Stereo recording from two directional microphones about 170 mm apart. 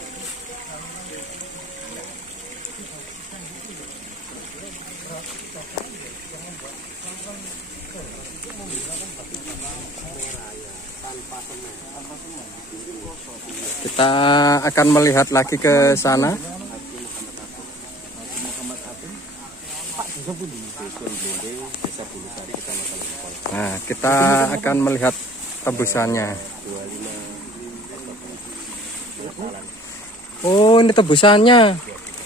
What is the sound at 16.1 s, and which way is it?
Speech, 15° left (ahead or behind).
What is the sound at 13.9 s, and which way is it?
Speech, 30° left (ahead or behind).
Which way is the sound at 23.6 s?
10° left (ahead or behind).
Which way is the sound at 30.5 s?
25° left (ahead or behind).